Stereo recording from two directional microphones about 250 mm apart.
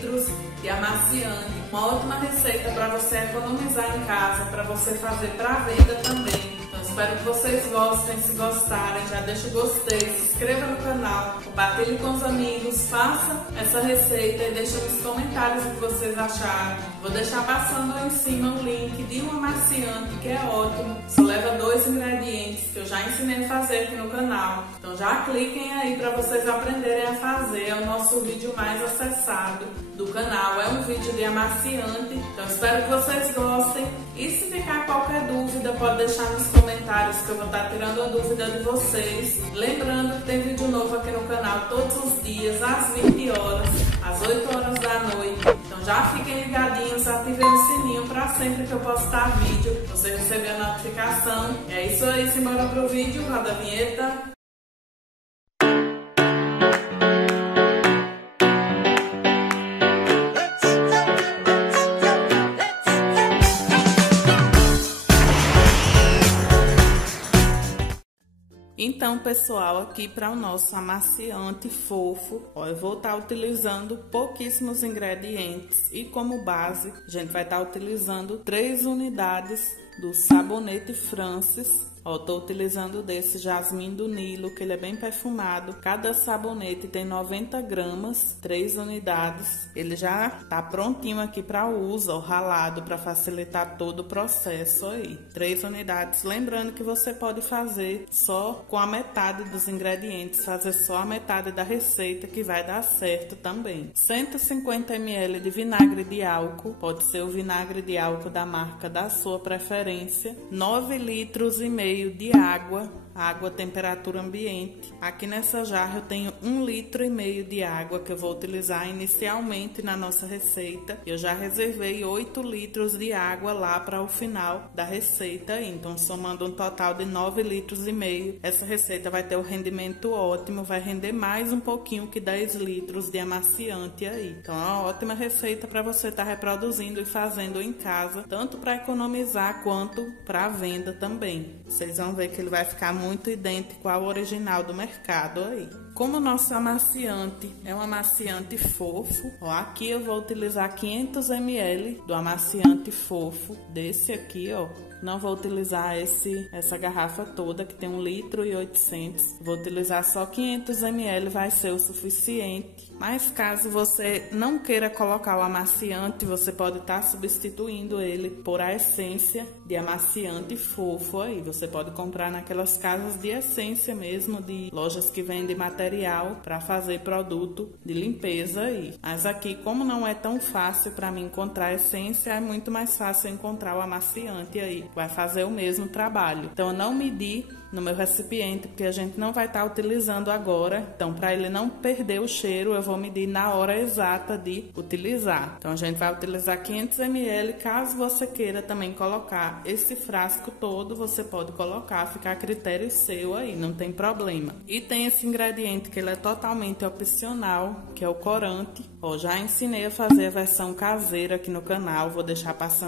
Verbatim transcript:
e amaciante. Uma ótima receita para você economizar em casa, para você fazer para venda também. Então espero que vocês gostem. Se gostarem, já deixa o gostei, se inscreva no canal, compartilhe com os amigos, faça essa receita e deixa nos comentários o que vocês acharam. Vou deixar passando aí em cima um link de um amaciante que é ótimo, só leva dois ingredientes que eu já ensinei a fazer aqui no canal. Então já cliquem aí para vocês aprenderem a fazer, é o nosso vídeo mais acessado do canal, é um vídeo de amaciante. Então espero que vocês gostem e se ficar qualquer dúvida pode deixar nos comentários que eu vou estar tirando a dúvida de vocês. Lembrando que tem vídeo novo aqui no canal todos os dias às vinte horas, às oito horas da noite. Então já fiquem ligadinhos, ativem o sininho para sempre que eu postar vídeo você receber a notificação. E é isso aí, simbora pro vídeo, roda a vinheta. Então, pessoal, aqui para o nosso amaciante fofo, ó, eu vou estar utilizando pouquíssimos ingredientes e como base a gente vai estar utilizando três unidades do sabonete Francis. Ó, tô utilizando desse Jasmim do Nilo, que ele é bem perfumado. Cada sabonete tem noventa gramas, três unidades. Ele já tá prontinho aqui para uso, ó, ralado, para facilitar todo o processo aí. Três unidades. Lembrando que você pode fazer só com a metade dos ingredientes, fazer só a metade da receita que vai dar certo também. cento e cinquenta mililitros de vinagre de álcool, pode ser o vinagre de álcool da marca da sua preferência. nove litros e meio de água, água a temperatura ambiente. Aqui nessa jarra eu tenho um litro e meio de água que eu vou utilizar inicialmente na nossa receita. Eu já reservei oito litros de água lá para o final da receita, então somando um total de nove litros e meio. Essa receita vai ter um rendimento ótimo, vai render mais um pouquinho que dez litros de amaciante aí. Então é uma ótima receita para você estar tá reproduzindo e fazendo em casa, tanto para economizar quanto para venda também. Vocês vão ver que ele vai ficar muito idêntico ao original do mercado aí. Como o nosso amaciante é um amaciante fofo, ó, aqui eu vou utilizar quinhentos mililitros do amaciante fofo, desse aqui, ó. Não vou utilizar esse, essa garrafa toda, que tem um litro e oitocentos. Vou utilizar só quinhentos mililitros, vai ser o suficiente. Mas caso você não queira colocar o amaciante, você pode estar substituindo ele por a essência de amaciante fofo aí. Você pode comprar naquelas casas de essência mesmo, de lojas que vendem material para fazer produto de limpeza aí. Mas aqui, como não é tão fácil para mim encontrar a essência, é muito mais fácil encontrar o amaciante aí. Vai fazer o mesmo trabalho. Então eu não medi no meu recipiente, porque a gente não vai estar utilizando agora. Então, para ele não perder o cheiro, eu vou medir na hora exata de utilizar. Então a gente vai utilizar quinhentos mililitros. Caso você queira também colocar esse frasco todo, você pode colocar, fica a critério seu aí, não tem problema. E tem esse ingrediente que ele é totalmente opcional, que é o corante. Ó, já ensinei a fazer a versão caseira aqui no canal, vou deixar passando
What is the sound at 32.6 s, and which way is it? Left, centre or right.
Music, centre.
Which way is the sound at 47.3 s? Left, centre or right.
Centre.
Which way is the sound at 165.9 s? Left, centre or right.
Left.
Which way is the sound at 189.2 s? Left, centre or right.
Left.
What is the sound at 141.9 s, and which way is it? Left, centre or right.
A woman's voice, left.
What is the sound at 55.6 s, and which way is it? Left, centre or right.
Music, centre.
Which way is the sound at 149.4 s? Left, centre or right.
Left.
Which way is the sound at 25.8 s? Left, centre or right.
Centre.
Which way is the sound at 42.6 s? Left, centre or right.
Centre.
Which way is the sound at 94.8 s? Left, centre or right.
Left.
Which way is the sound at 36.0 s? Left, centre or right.
Centre.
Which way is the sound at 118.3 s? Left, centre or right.
Left.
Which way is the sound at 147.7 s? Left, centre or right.
Left.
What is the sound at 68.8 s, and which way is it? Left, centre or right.
A woman's voice, left.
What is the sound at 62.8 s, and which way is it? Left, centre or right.
Music, centre.